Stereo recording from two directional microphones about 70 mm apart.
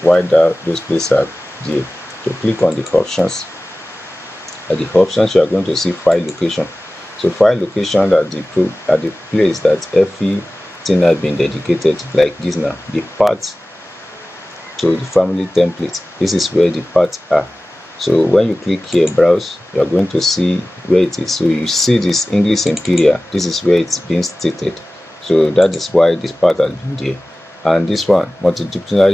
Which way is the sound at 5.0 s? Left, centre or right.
Centre.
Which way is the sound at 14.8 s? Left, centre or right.
Centre.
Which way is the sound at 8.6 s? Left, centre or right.
Left.